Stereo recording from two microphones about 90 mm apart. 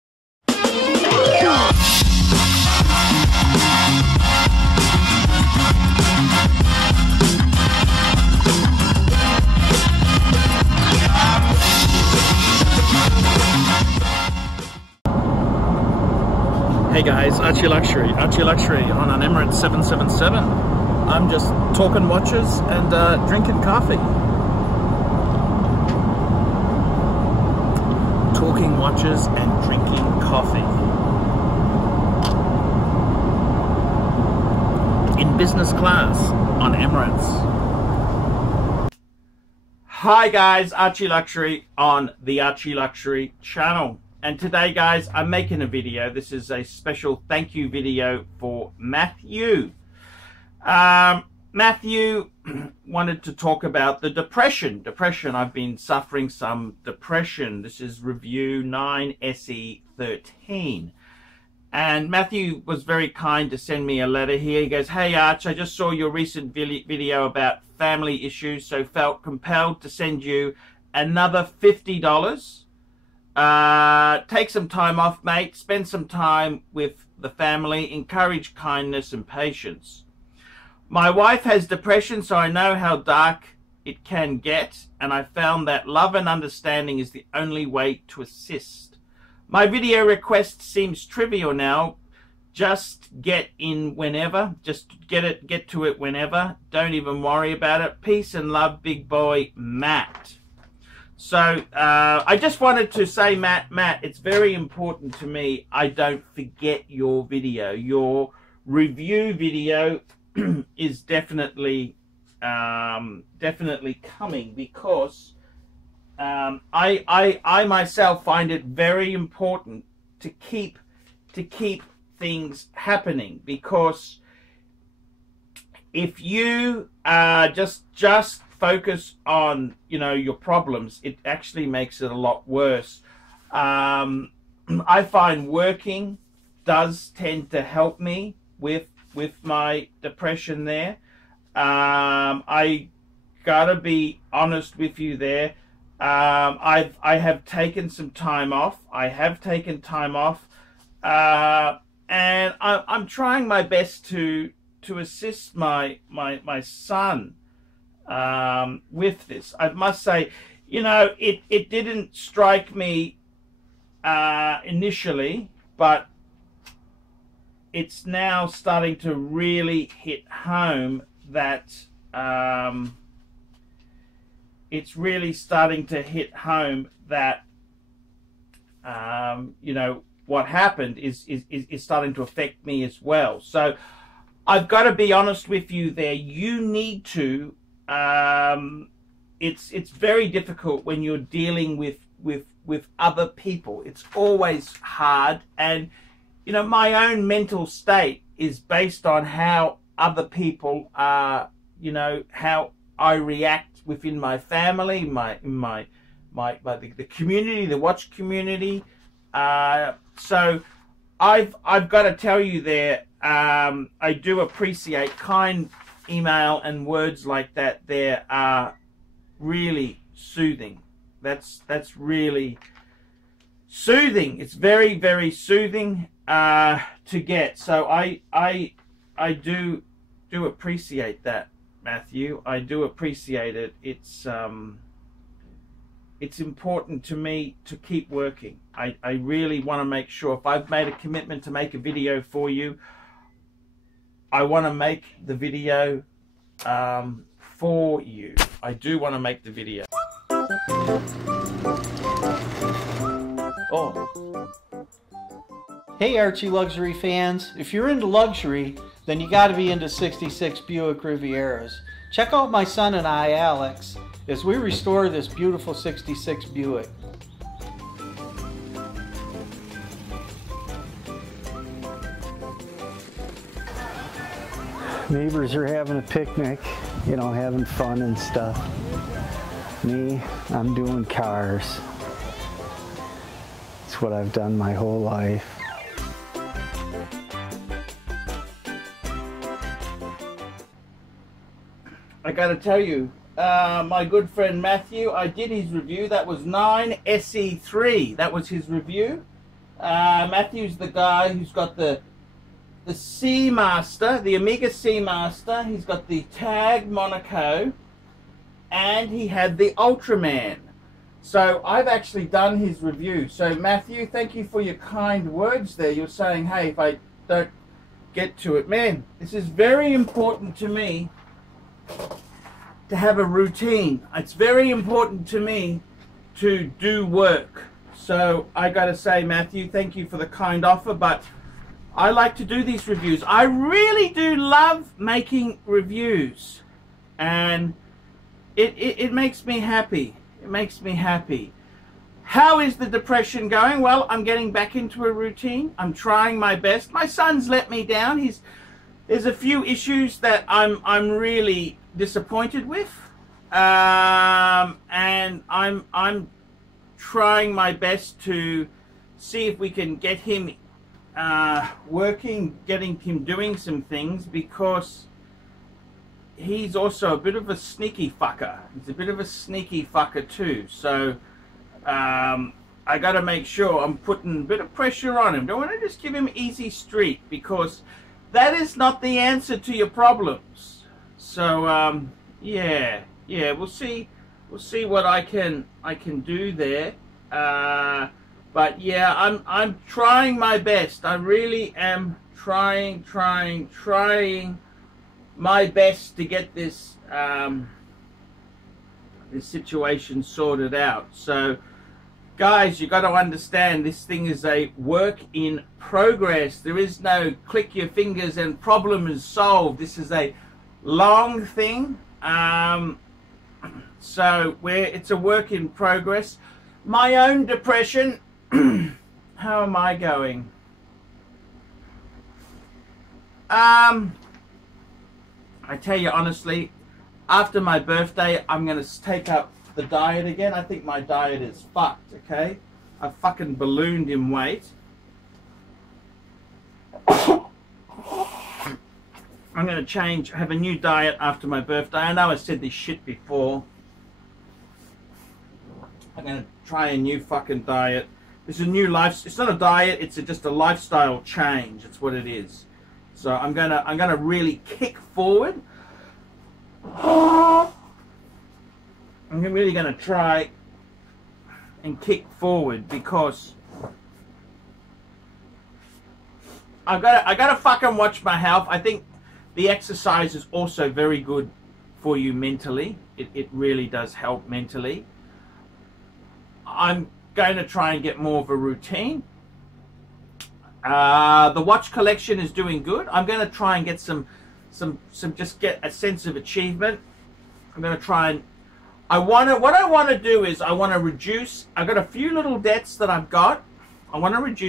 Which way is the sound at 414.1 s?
20° left (ahead or behind).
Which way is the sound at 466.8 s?
20° left (ahead or behind).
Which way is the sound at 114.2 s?
25° right (ahead or behind).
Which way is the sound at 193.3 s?
25° left (ahead or behind).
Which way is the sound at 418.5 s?
35° left (ahead or behind).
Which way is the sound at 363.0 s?
20° left (ahead or behind).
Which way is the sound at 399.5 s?
5° left (ahead or behind).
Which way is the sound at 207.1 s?
20° left (ahead or behind).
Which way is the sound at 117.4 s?
40° left (ahead or behind).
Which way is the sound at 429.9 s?
50° left (ahead or behind).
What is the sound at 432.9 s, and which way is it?
Speech, 30° left (ahead or behind).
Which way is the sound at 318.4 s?
5° left (ahead or behind).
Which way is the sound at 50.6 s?
20° left (ahead or behind).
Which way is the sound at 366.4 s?
20° left (ahead or behind).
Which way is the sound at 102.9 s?
30° left (ahead or behind).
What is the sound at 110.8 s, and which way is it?
Speech, 15° left (ahead or behind).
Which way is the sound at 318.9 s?
5° right (ahead or behind).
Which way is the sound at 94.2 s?
Centre (ahead or behind).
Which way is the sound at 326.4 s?
25° left (ahead or behind).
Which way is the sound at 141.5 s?
15° left (ahead or behind).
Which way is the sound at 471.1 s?
20° left (ahead or behind).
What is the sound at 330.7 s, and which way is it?
Speech, 20° left (ahead or behind).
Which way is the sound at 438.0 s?
Centre (ahead or behind).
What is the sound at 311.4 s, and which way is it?
Speech, 40° left (ahead or behind).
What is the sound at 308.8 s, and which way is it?
A woman's voice, centre (ahead or behind).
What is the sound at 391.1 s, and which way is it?
A man's voice, 5° left (ahead or behind).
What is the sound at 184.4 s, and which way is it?
Speech, 15° left (ahead or behind).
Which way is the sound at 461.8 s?
40° left (ahead or behind).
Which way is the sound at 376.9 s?
15° left (ahead or behind).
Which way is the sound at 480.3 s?
20° left (ahead or behind).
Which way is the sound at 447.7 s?
35° left (ahead or behind).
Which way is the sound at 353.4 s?
20° left (ahead or behind).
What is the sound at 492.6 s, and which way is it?
A man's voice, 30° left (ahead or behind).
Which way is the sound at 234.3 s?
15° left (ahead or behind).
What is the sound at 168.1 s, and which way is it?
Speech, 5° left (ahead or behind).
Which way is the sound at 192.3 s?
15° left (ahead or behind).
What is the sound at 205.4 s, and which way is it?
Speech, 20° left (ahead or behind).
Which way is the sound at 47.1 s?
10° left (ahead or behind).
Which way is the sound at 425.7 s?
20° left (ahead or behind).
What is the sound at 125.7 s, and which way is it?
Speech, 5° left (ahead or behind).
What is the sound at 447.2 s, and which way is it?
Speech, 40° left (ahead or behind).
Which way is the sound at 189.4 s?
10° left (ahead or behind).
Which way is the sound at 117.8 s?
40° left (ahead or behind).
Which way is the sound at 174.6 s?
15° left (ahead or behind).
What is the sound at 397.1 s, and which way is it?
A man's voice, 5° left (ahead or behind).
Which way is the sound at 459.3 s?
40° left (ahead or behind).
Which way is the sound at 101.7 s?
5° left (ahead or behind).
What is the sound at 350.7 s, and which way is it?
A man's voice, 5° left (ahead or behind).